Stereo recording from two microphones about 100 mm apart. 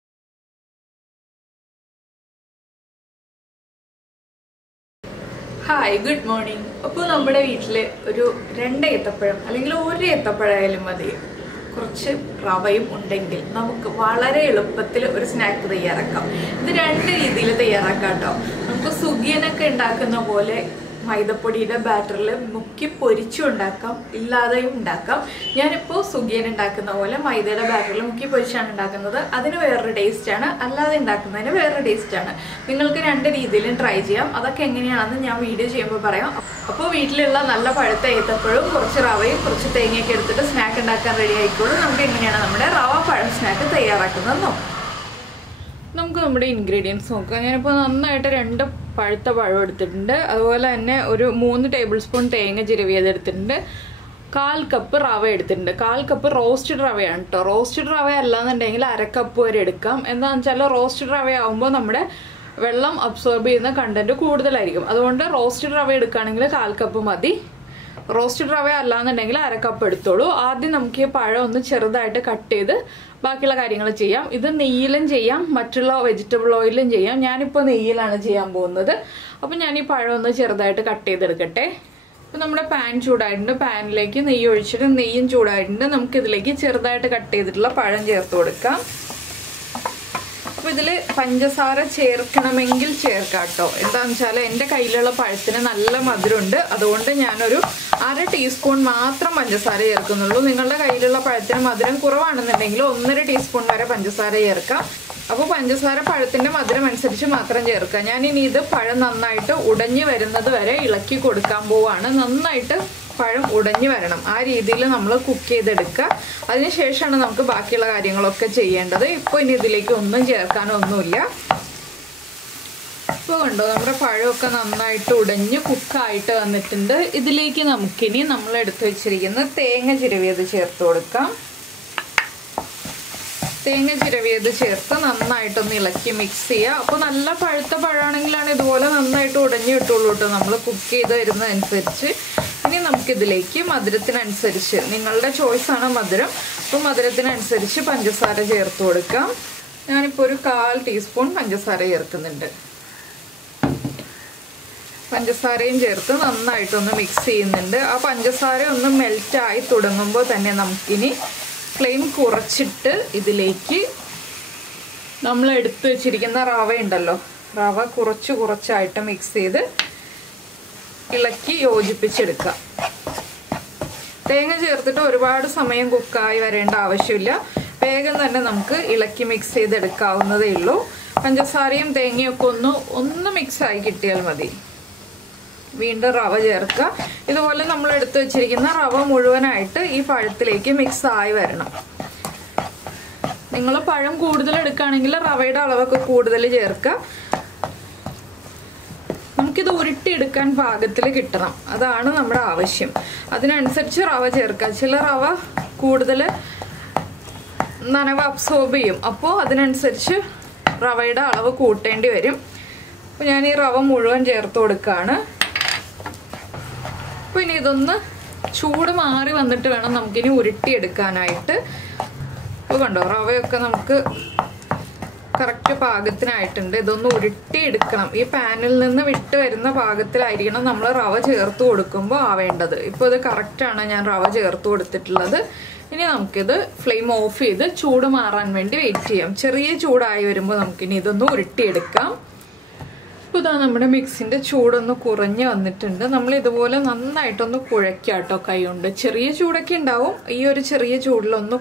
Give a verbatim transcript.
Hi, good morning. അപ്പോൾ നമ്മുടെ വീട്ടിൽ ഒരു രണ്ട് ഏത്തപ്പഴം അല്ലെങ്കിൽ ഒരു ഏത്തപ്പഴമായാലും മതി. കുറച്ച് റവയും ഉണ്ടെങ്കിൽ നമുക്ക് വളരെ എളുപ്പത്തിൽ ഒരു സ്നാക്ക് തയ്യാറാക്കാം. ഇത് രണ്ട് രീതിയിൽ തയ്യാറാക്കാം ട്ടോ. നമുക്ക് സുഗിയനൊക്കെ ഉണ്ടാക്കുന്ന പോലെ മൈദപ്പൊടിയുടെ ബാറ്ററിൽ മുക്കി പൊരിച്ചു ഉണ്ടാക്കാം, ഇല്ലാതെയും ഉണ്ടാക്കാം. ഞാനിപ്പോൾ സുഗിയൻ ഉണ്ടാക്കുന്ന പോലെ മൈദയുടെ ബാറ്ററിൽ മുക്കി പൊരിച്ചാണ് ഉണ്ടാക്കുന്നത്. അതിന് വേറൊരു ടേസ്റ്റാണ്, അല്ലാതെ ഉണ്ടാക്കുന്നതിന് വേറൊരു ടേസ്റ്റാണ്. നിങ്ങൾക്ക് രണ്ട് രീതിയിലും ട്രൈ ചെയ്യാം. അതൊക്കെ എങ്ങനെയാണെന്ന് ഞാൻ വീഡിയോ ചെയ്യുമ്പോൾ പറയാം. അപ്പോൾ വീട്ടിലുള്ള നല്ല പഴുത്ത ഏത്തപ്പഴവും കുറച്ച് റവയും കുറച്ച് തേങ്ങയൊക്കെ എടുത്തിട്ട് സ്നാക്ക് ഉണ്ടാക്കാൻ റെഡി ആയിക്കോളും. നമുക്ക് എങ്ങനെയാണ് നമ്മുടെ റവ പഴം സ്നാക്ക് തയ്യാറാക്കുന്നത് നോക്കാം. നമുക്ക് നമ്മുടെ ഇൻഗ്രീഡിയൻസ് നോക്കാം. ഞാനിപ്പോൾ നന്നായിട്ട് രണ്ട് പഴുത്ത പഴം എടുത്തിട്ടുണ്ട്. അതുപോലെ തന്നെ ഒരു മൂന്ന് ടേബിൾ സ്പൂൺ തേങ്ങ ചിരവിയത് എടുത്തിട്ടുണ്ട്. കാൽ കപ്പ് റവ എടുത്തിട്ടുണ്ട്. കാൽ കപ്പ് റോസ്റ്റഡ് റവയാണ് കേട്ടോ. റോസ്റ്റഡ് റവ അല്ലാന്നുണ്ടെങ്കിൽ അരക്കപ്പ് വരെ എടുക്കാം. എന്താണെന്ന് വെച്ചാൽ റോസ്റ്റഡ് റവ ആകുമ്പോൾ നമ്മുടെ വെള്ളം അബ്സോർബ് ചെയ്യുന്ന കണ്ടന്റ് കൂടുതലായിരിക്കും. അതുകൊണ്ട് റോസ്റ്റഡ് റവ എടുക്കുകയാണെങ്കിൽ കാൽ കപ്പ് മതി. റോസ്റ്റഡ് റവ അല്ലാന്നുണ്ടെങ്കിൽ അരക്കപ്പ് എടുത്തോളൂ. ആദ്യം നമുക്ക് ഈ പഴം ഒന്ന് ചെറുതായിട്ട് കട്ട് ചെയ്ത് ബാക്കിയുള്ള കാര്യങ്ങൾ ചെയ്യാം. ഇത് നെയ്യിലും ചെയ്യാം, മറ്റുള്ള വെജിറ്റബിൾ ഓയിലും ചെയ്യാം. ഞാനിപ്പോൾ നെയ്യിലാണ് ചെയ്യാൻ പോകുന്നത്. അപ്പം ഞാൻ ഈ പഴം ഒന്ന് ചെറുതായിട്ട് കട്ട് ചെയ്തെടുക്കട്ടെ. അപ്പം നമ്മുടെ പാൻ ചൂടായിട്ടുണ്ട്. പാനിലേക്ക് നെയ്യ് ഒഴിച്ചിട്ട് നെയ്യും ചൂടായിട്ടുണ്ട്. നമുക്കിതിലേക്ക് ചെറുതായിട്ട് കട്ട് ചെയ്തിട്ടുള്ള പഴം ചേർത്ത് കൊടുക്കാം. അപ്പോൾ ഇതിൽ പഞ്ചസാര ചേർക്കണമെങ്കിൽ ചേർക്കാം കേട്ടോ. എന്താണെന്ന് വെച്ചാൽ എൻ്റെ കയ്യിലുള്ള പഴത്തിന് നല്ല മധുരമുണ്ട്. അതുകൊണ്ട് ഞാനൊരു അര ടീസ്പൂൺ മാത്രം പഞ്ചസാര ചേർക്കുന്നുള്ളൂ. നിങ്ങളുടെ കയ്യിലുള്ള പഴത്തിന് മധുരം കുറവാണെന്നുണ്ടെങ്കിൽ ഒന്നര ടീസ്പൂൺ വരെ പഞ്ചസാര ചേർക്കാം. അപ്പോൾ പഞ്ചസാര പഴത്തിൻ്റെ മധുരം അനുസരിച്ച് മാത്രം ചേർക്കാം. ഞാനിനി ഇത് പഴം നന്നായിട്ട് ഉടഞ്ഞു വരുന്നത് വരെ ഇളക്കി കൊടുക്കാൻ പോവാണ്. നന്നായിട്ട് പഴം ഉടഞ്ഞു വരണം. ആ രീതിയിൽ നമ്മൾ കുക്ക് ചെയ്തെടുക്കുക. അതിനുശേഷമാണ് നമുക്ക് ബാക്കിയുള്ള കാര്യങ്ങളൊക്കെ ചെയ്യേണ്ടത്. ഇപ്പോൾ ഇനി ഇതിലേക്ക് ഒന്നും ചേർക്കാനൊന്നുമില്ല. ഇപ്പോൾ കണ്ടോ നമ്മുടെ പഴമൊക്കെ നന്നായിട്ട് ഉടഞ്ഞ് കുക്കായിട്ട് വന്നിട്ടുണ്ട്. ഇതിലേക്ക് നമുക്കിനി നമ്മൾ എടുത്തു വെച്ചിരിക്കുന്ന തേങ്ങ ചിരവിയത് ചേർത്ത് കൊടുക്കാം. തേങ്ങ ചിരവിയത് ചേർത്ത് നന്നായിട്ടൊന്ന് ഇളക്കി മിക്സ് ചെയ്യുക. അപ്പോൾ നല്ല പഴുത്ത പഴമാണെങ്കിലാണ് ഇതുപോലെ നന്നായിട്ട് ഉടഞ്ഞു കിട്ടുള്ളൂ കേട്ടോ, നമ്മൾ കുക്ക് ചെയ്ത് വരുന്നതനുസരിച്ച്. ഇനി നമുക്കിതിലേക്ക് മധുരത്തിനനുസരിച്ച്, നിങ്ങളുടെ ചോയ്സാണ് മധുരം, അപ്പോൾ മധുരത്തിനനുസരിച്ച് പഞ്ചസാര ചേർത്ത് കൊടുക്കാം. ഞാനിപ്പോൾ ഒരു കാൽ ടീസ്പൂൺ പഞ്ചസാര ചേർക്കുന്നുണ്ട്. പഞ്ചസാരയും ചേർത്ത് നന്നായിട്ടൊന്ന് മിക്സ് ചെയ്യുന്നുണ്ട്. ആ പഞ്ചസാര ഒന്ന് മെൽറ്റായി തുടങ്ങുമ്പോൾ തന്നെ നമുക്കിനി ഫ്ലെയിം കുറച്ചിട്ട് ഇതിലേക്ക് നമ്മൾ എടുത്തു വെച്ചിരിക്കുന്ന റവ ഉണ്ടല്ലോ, റവ കുറച്ച് കുറച്ചായിട്ട് മിക്സ് ചെയ്ത് ഇളക്കി യോജിപ്പിച്ചെടുക്കുക. തേങ്ങ ചേർത്തിട്ട് ഒരുപാട് സമയം കുക്കായി വരേണ്ട ആവശ്യമില്ല. വേഗം തന്നെ നമുക്ക് ഇളക്കി മിക്സ് ചെയ്തെടുക്കാവുന്നതേ ഉള്ളൂ. പഞ്ചസാരയും തേങ്ങയൊക്കെ ഒന്ന് ഒന്ന് മിക്സായി കിട്ടിയാൽ മതി. വീണ്ടും റവ ചേർക്കുക. ഇതുപോലെ നമ്മൾ എടുത്തു വെച്ചിരിക്കുന്ന റവ മുഴുവനായിട്ട് ഈ പഴത്തിലേക്ക് മിക്സ് ആയി വരണം. നിങ്ങൾ പഴം കൂടുതൽ എടുക്കുകയാണെങ്കിൽ റവയുടെ അളവൊക്കെ കൂടുതൽ ചേർക്കുക. നമുക്കിത് ഉരുട്ടിയെടുക്കാൻ പാകത്തിൽ കിട്ടണം, അതാണ് നമ്മുടെ ആവശ്യം. അതിനനുസരിച്ച് റവ ചേർക്കുക. ചില റവ കൂടുതൽ നനവ് അബ്സോർബ് ചെയ്യും, അപ്പോൾ അതിനനുസരിച്ച് റവയുടെ അളവ് കൂട്ടേണ്ടി വരും. അപ്പോൾ ഞാൻ ഈ റവ മുഴുവൻ ചേർത്ത് കൊടുക്കുകയാണ്. അപ്പോൾ ഇനി ഇതൊന്ന് ചൂട് മാറി വന്നിട്ട് വേണം നമുക്കിനി ഉരുട്ടിയെടുക്കാനായിട്ട്. അപ്പോൾ കണ്ടോ റവയൊക്കെ നമുക്ക് കറക്റ്റ് പാകത്തിനായിട്ടുണ്ട്. ഇതൊന്ന് ഉരുട്ടിയെടുക്കണം. ഈ പാനിൽ നിന്ന് വിട്ട് വരുന്ന പാകത്തിലായിരിക്കണം നമ്മൾ റവ ചേർത്ത് കൊടുക്കുമ്പോൾ ആവേണ്ടത്. ഇപ്പോൾ ഇത് കറക്റ്റാണ് ഞാൻ റവ ചേർത്ത് കൊടുത്തിട്ടുള്ളത്. ഇനി നമുക്കിത് ഫ്ലെയിം ഓഫ് ചെയ്ത് ചൂട് മാറാൻ വേണ്ടി വെയിറ്റ് ചെയ്യാം. ചെറിയ ചൂടായി വരുമ്പോൾ നമുക്കിനി ഇതൊന്ന് ഉരുട്ടിയെടുക്കാം. ഇപ്പോൾ ഇതാ നമ്മുടെ മിക്സിൻ്റെ ചൂടൊന്ന് കുറഞ്ഞ് വന്നിട്ടുണ്ട്. നമ്മൾ ഇതുപോലെ നന്നായിട്ടൊന്ന് കുഴയ്ക്കാം കേട്ടോ കൈ കൊണ്ട്. ചെറിയ ചൂടൊക്കെ ഉണ്ടാവും. ഈ ഒരു ചെറിയ ചൂടിലൊന്ന്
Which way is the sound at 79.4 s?
45° right (ahead or behind).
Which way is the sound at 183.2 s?
40° right (ahead or behind).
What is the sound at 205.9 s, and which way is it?
Speech, 25° right (ahead or behind).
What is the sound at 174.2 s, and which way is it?
Speech, 25° right (ahead or behind).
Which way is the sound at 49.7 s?
45° right (ahead or behind).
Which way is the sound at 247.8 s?
40° right (ahead or behind).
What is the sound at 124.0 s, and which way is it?
Speech, 40° right (ahead or behind).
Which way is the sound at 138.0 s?
40° right (ahead or behind).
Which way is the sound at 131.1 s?
25° right (ahead or behind).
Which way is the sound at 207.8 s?
25° right (ahead or behind).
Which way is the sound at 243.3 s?
50° right (ahead or behind).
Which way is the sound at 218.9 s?
40° right (ahead or behind).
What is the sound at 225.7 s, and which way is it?
A woman's voice, 30° right (ahead or behind).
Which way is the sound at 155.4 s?
40° right (ahead or behind).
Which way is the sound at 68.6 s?
45° right (ahead or behind).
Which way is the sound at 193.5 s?
30° right (ahead or behind).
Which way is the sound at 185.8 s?
25° right (ahead or behind).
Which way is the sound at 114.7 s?
35° right (ahead or behind).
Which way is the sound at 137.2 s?
45° right (ahead or behind).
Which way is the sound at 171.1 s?
25° right (ahead or behind).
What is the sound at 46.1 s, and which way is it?
A woman's voice, 55° right (ahead or behind).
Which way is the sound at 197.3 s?
10° left (ahead or behind).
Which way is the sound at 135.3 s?
40° right (ahead or behind).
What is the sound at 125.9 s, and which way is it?
Speech, 55° right (ahead or behind).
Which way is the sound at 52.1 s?
60° right (ahead or behind).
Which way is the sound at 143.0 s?
30° right (ahead or behind).